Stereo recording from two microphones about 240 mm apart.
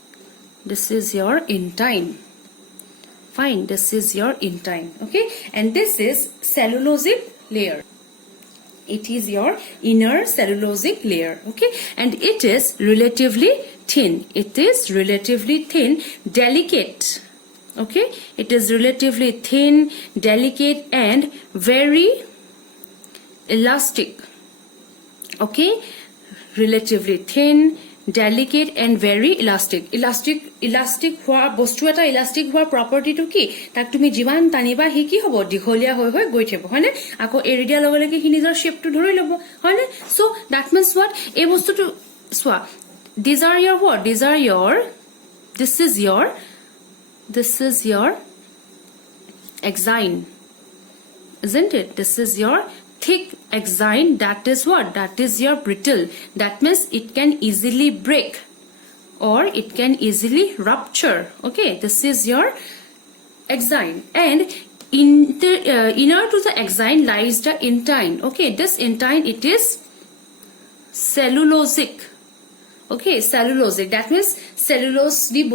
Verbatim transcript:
This is your in time. Fine, this is your in time. Okay, and this is cellulosic layer. It is your inner cellulosic layer. Okay, and it is relatively thin. It is relatively thin, delicate. Okay, it is relatively thin, delicate, and very elastic. Okay, relatively thin, delicate, and very elastic. Elastic, elastic হোৱা বস্তু এটা elastic হোৱাৰ property-টো কি? তাক তুমি যিমান টানিবা হি কি হ'ব? দীঘলীয়া হৈ হৈ গৈ থাকিব, হয়নে? আকৌ এৰি দিয়াৰ লগে লগে হি নিজৰ shape-টো ধৰি ল'ব, হয়নে? So that means what? এই বস্তুটো চোৱা, these are your what? These are your, this is your, this is your axine, isn't it? This is your thick axine. That is what? That is your brittle. That means it can easily break or it can easily rupture. Okay, this is your axine, and in the uh, inner to the axine lies the intine. Okay, this intine, it is cellulosic. Okay, cellulosic. That means cellulose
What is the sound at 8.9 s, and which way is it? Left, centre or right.
A woman's voice, left.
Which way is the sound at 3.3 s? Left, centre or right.
Left.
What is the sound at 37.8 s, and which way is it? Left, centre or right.
A woman's voice, left.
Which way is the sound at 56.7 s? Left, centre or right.
Left.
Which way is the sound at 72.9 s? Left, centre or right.
Left.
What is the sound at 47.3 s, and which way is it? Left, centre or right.
A woman's voice, left.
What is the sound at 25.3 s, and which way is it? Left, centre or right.
A woman's voice, left.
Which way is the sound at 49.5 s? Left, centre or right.
Left.